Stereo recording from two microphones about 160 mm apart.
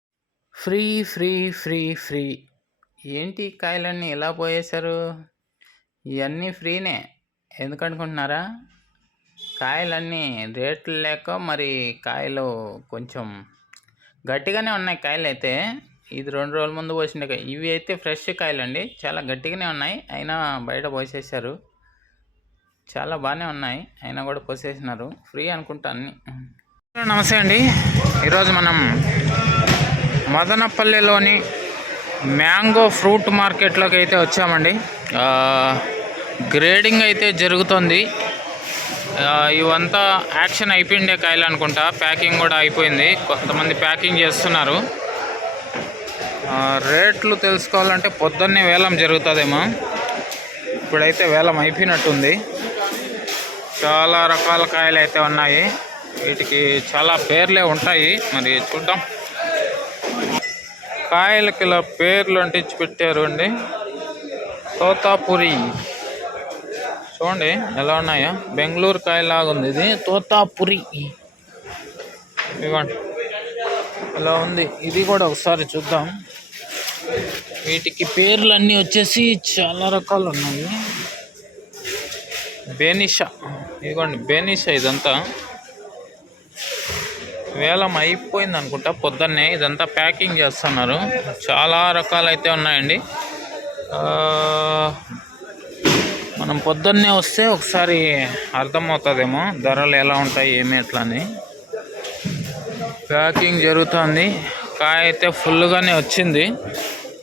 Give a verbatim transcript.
Free, free, free, free. ఏంటి ఈ కాయలన్నీ ఇలా పోయేశారు? ఇవన్నీ ఫ్రీనే. ఎందుకనుకుంటున్నారా? కాయలన్నీ రేట్లు లేక మరి కాయలు కొంచెం గట్టిగానే ఉన్నాయి. కాయలు అయితే ఇది రెండు రోజుల ముందు పోసిన కాయ. ఇవి అయితే ఫ్రెష్ కాయలు అండి, చాలా గట్టిగానే ఉన్నాయి. అయినా బయట పోసేసారు. చాలా బాగానే ఉన్నాయి, అయినా కూడా పోసేసినారు. ఫ్రీ అనుకుంటా అన్నీ. నమస్తే అండి. ఈరోజు మనం మదనపల్లిలోని మ్యాంగో ఫ్రూట్ మార్కెట్లోకి అయితే వచ్చామండి. గ్రేడింగ్ అయితే జరుగుతుంది. ఇవంతా యాక్షన్ అయిపోయిండే కాయలు అనుకుంటా. ప్యాకింగ్ కూడా అయిపోయింది, కొంతమంది ప్యాకింగ్ చేస్తున్నారు. రేట్లు తెలుసుకోవాలంటే పొద్దున్నే వేలం జరుగుతుందేమో. ఇప్పుడైతే వేలం అయిపోయినట్టుంది. చాలా రకాల కాయలు అయితే ఉన్నాయి. వీటికి చాలా పేర్లే ఉంటాయి, మరి చూద్దాం. కాయలకి ఇలా పేర్లు అంటించి పెట్టారు అండి. తోతాపురి చూడండి ఎలా ఉన్నాయో. బెంగళూరు కాయలాగా ఉంది ఇది, తోతాపురి. ఇవ్వండి ఇలా ఉంది. ఇది కూడా ఒకసారి చూద్దాం. వీటికి పేర్లు అన్నీ వచ్చేసి చాలా రకాలు ఉన్నాయి. బెనిషా, ఇదిగోండి బెనిషా. ఇదంతా వేలం అయిపోయింది అనుకుంటా పొద్దున్నే. ఇదంతా ప్యాకింగ్ చేస్తున్నారు. చాలా రకాలు అయితే ఉన్నాయండి. మనం పొద్దున్నే వస్తే ఒకసారి అర్థమవుతుందేమో ధరలు ఎలా ఉంటాయి ఏమి ఎట్లా అని. ప్యాకింగ్ జరుగుతుంది. కాయ అయితే ఫుల్గానే వచ్చింది.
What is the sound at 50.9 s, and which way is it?
Speech, 15° right (ahead or behind).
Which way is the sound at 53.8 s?
10° right (ahead or behind).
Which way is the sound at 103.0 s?
20° right (ahead or behind).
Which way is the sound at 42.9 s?
5° right (ahead or behind).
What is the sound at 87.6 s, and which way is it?
Speech, 5° right (ahead or behind).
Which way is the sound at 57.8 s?
10° right (ahead or behind).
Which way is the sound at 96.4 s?
20° right (ahead or behind).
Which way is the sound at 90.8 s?
5° right (ahead or behind).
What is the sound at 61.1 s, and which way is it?
A man's voice, 10° right (ahead or behind).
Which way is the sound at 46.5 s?
10° right (ahead or behind).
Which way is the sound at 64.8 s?
5° right (ahead or behind).